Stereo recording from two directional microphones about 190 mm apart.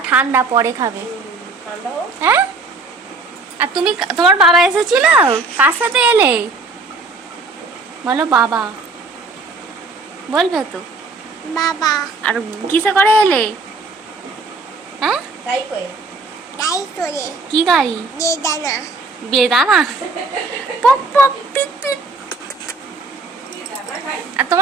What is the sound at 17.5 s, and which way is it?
A woman's voice, centre (ahead or behind).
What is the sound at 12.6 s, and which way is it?
A woman's voice, 10° left (ahead or behind).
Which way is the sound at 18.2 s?
15° left (ahead or behind).